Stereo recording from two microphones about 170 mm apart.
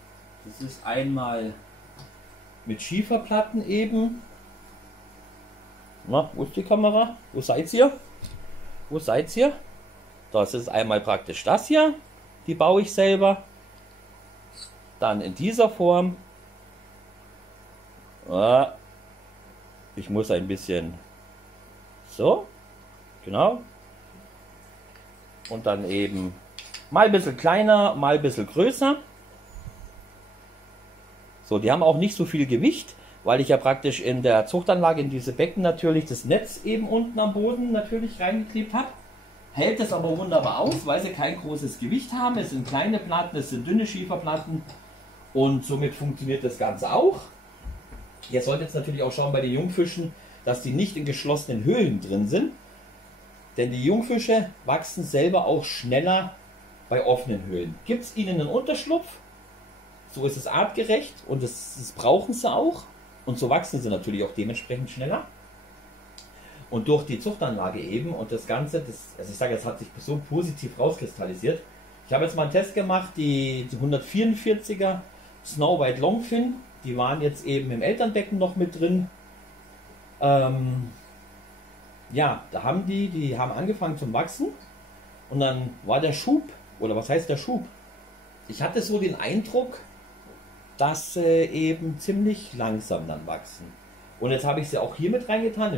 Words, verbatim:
Das ist einmal mit Schieferplatten eben. Na, wo ist die Kamera? Wo seid ihr? Wo seid ihr? Das ist einmal praktisch das hier. Die baue ich selber. Dann in dieser Form. Ich muss ein bisschen so. Genau. Und dann eben mal ein bisschen kleiner, mal ein bisschen größer. So, die haben auch nicht so viel Gewicht, weil ich ja praktisch in der Zuchtanlage in diese Becken natürlich das Netz eben unten am Boden natürlich reingeklebt habe. Hält es aber wunderbar aus, weil sie kein großes Gewicht haben. Es sind kleine Platten, es sind dünne Schieferplatten und somit funktioniert das Ganze auch. Ihr solltet jetzt natürlich auch schauen bei den Jungfischen, dass die nicht in geschlossenen Höhlen drin sind. Denn die Jungfische wachsen selber auch schneller bei offenen Höhlen. Gibt es ihnen einen Unterschlupf, so ist es artgerecht und das, das brauchen sie auch. Und so wachsen sie natürlich auch dementsprechend schneller. Und durch die Zuchtanlage eben und das Ganze, das, also ich sage, es hat sich so positiv rauskristallisiert. Ich habe jetzt mal einen Test gemacht, die, die hundertvierundvierziger Snow White Longfin, die waren jetzt eben im Elternbecken noch mit drin. Ähm, ja, da haben die, die haben angefangen zum Wachsen und dann war der Schub, oder was heißt der Schub? Ich hatte so den Eindruck, dass sie eben ziemlich langsam dann wachsen. Und jetzt habe ich sie auch hier mit reingetan.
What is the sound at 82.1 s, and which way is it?
Speech, 50° left (ahead or behind).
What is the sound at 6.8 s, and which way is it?
Speech, 50° left (ahead or behind).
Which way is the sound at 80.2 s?
45° left (ahead or behind).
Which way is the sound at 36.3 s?
60° left (ahead or behind).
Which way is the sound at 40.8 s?
25° left (ahead or behind).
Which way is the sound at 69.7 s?
40° left (ahead or behind).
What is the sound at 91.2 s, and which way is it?
Speech, 40° left (ahead or behind).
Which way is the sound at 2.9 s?
60° left (ahead or behind).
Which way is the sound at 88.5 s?
55° left (ahead or behind).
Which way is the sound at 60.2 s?
45° left (ahead or behind).